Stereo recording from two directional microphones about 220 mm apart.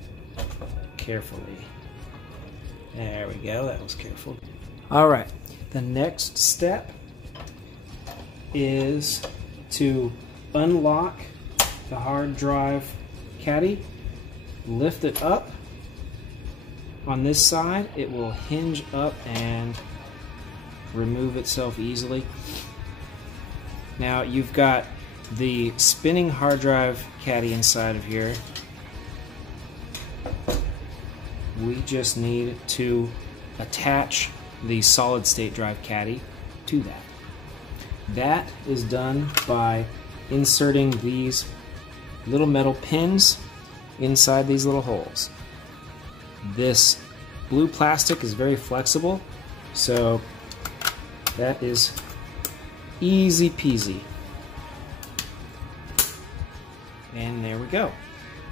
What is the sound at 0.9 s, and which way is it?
Music, 25° left (ahead or behind).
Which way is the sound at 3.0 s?
30° left (ahead or behind).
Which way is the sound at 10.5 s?
35° left (ahead or behind).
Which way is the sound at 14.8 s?
25° left (ahead or behind).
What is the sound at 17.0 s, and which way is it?
Speech, 30° left (ahead or behind).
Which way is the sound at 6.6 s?
30° left (ahead or behind).